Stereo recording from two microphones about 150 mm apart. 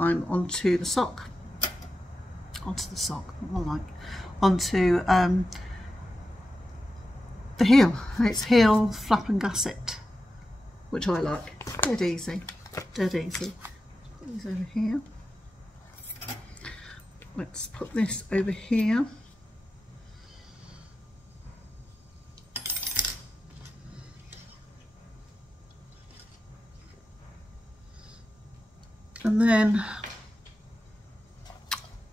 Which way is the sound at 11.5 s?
20° left (ahead or behind).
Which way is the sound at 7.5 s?
Centre (ahead or behind).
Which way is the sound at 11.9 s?
5° left (ahead or behind).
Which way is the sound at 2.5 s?
Centre (ahead or behind).